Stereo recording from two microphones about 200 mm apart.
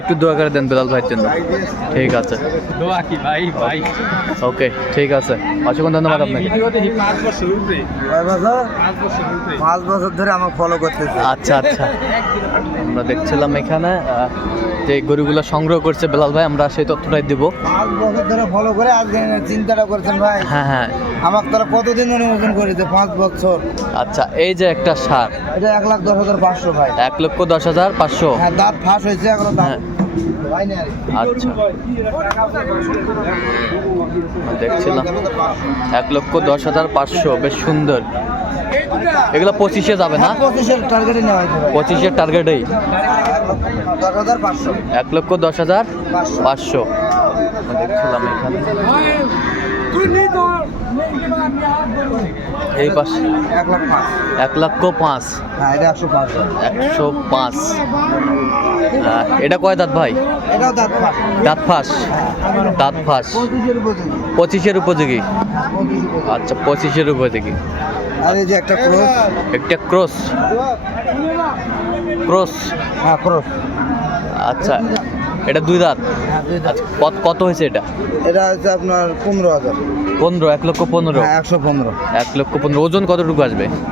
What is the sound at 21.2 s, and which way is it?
A man's voice, 25° right (ahead or behind).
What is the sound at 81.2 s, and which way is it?
Speech, 60° right (ahead or behind).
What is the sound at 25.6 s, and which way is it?
Speech, 50° right (ahead or behind).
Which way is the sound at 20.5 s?
Centre (ahead or behind).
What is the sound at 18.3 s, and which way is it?
Speech, 40° right (ahead or behind).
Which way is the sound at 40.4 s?
35° left (ahead or behind).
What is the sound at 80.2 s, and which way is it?
Speech, 10° right (ahead or behind).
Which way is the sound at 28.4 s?
55° right (ahead or behind).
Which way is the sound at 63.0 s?
5° left (ahead or behind).